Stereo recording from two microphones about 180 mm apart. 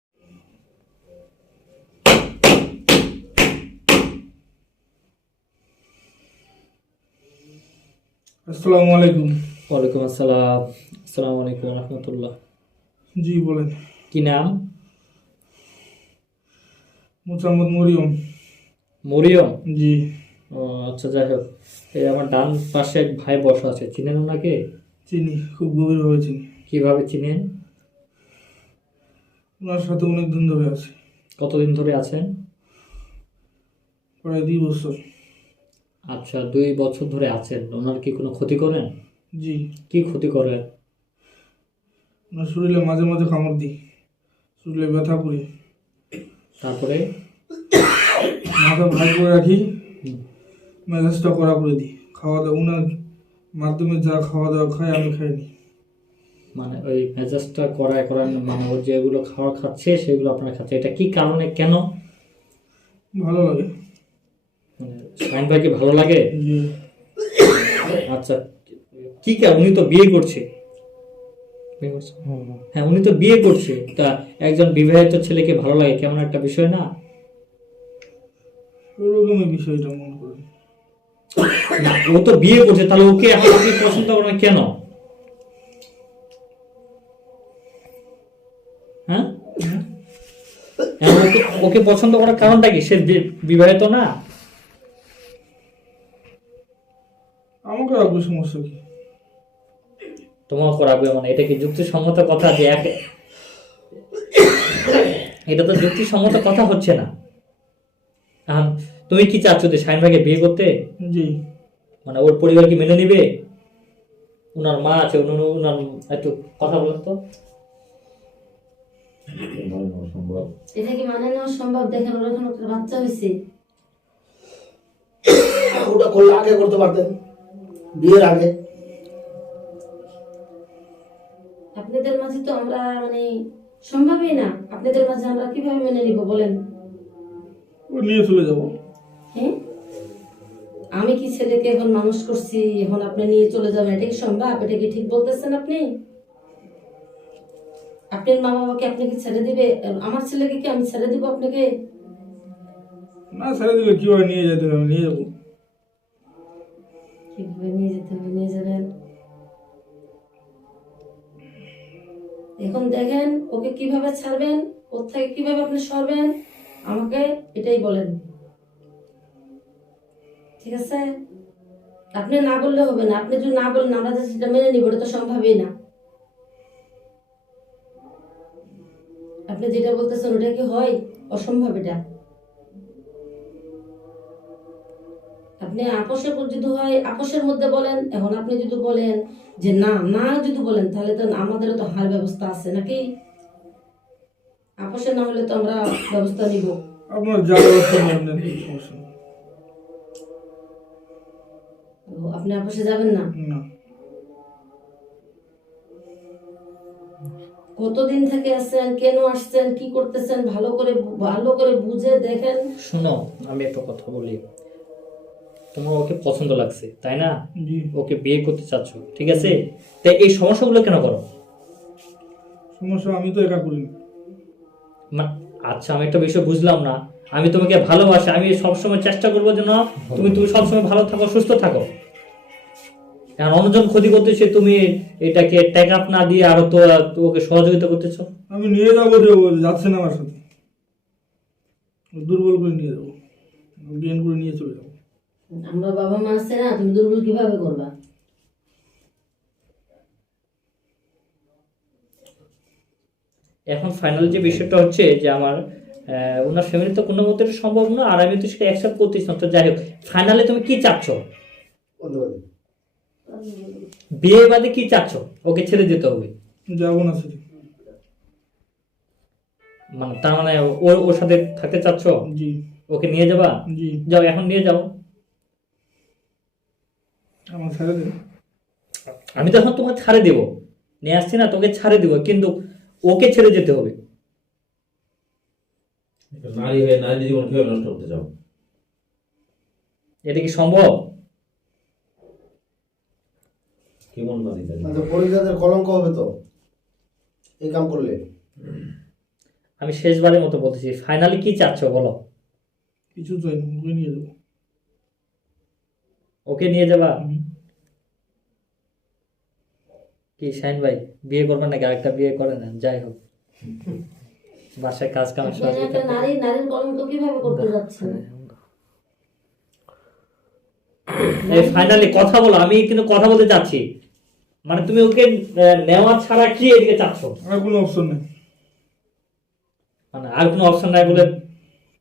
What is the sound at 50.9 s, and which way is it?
A man's voice, 15° right (ahead or behind).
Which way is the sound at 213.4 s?
65° right (ahead or behind).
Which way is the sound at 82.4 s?
70° right (ahead or behind).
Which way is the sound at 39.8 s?
65° right (ahead or behind).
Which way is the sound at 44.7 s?
15° right (ahead or behind).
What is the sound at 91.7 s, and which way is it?
Speech, 70° right (ahead or behind).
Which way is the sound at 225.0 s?
65° right (ahead or behind).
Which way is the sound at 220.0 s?
60° right (ahead or behind).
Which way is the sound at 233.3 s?
65° right (ahead or behind).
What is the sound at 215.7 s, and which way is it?
Speech, 65° right (ahead or behind).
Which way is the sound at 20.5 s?
70° right (ahead or behind).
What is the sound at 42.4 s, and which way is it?
A man's voice, 15° right (ahead or behind).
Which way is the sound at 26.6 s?
65° right (ahead or behind).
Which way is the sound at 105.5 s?
70° right (ahead or behind).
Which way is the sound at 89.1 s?
65° right (ahead or behind).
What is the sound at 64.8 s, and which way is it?
Speech, 70° right (ahead or behind).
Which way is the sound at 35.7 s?
65° right (ahead or behind).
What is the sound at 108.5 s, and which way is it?
Speech, 70° right (ahead or behind).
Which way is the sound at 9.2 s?
70° right (ahead or behind).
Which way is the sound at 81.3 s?
70° right (ahead or behind).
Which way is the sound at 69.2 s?
70° right (ahead or behind).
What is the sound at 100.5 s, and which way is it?
Speech, 60° right (ahead or behind).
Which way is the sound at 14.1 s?
70° right (ahead or behind).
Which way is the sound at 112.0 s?
65° right (ahead or behind).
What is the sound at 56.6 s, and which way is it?
Speech, 65° right (ahead or behind).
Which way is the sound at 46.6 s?
65° right (ahead or behind).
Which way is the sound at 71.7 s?
65° right (ahead or behind).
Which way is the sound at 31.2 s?
70° right (ahead or behind).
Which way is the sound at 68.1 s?
70° right (ahead or behind).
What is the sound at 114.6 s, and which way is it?
Speech, 65° right (ahead or behind).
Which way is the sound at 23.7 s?
65° right (ahead or behind).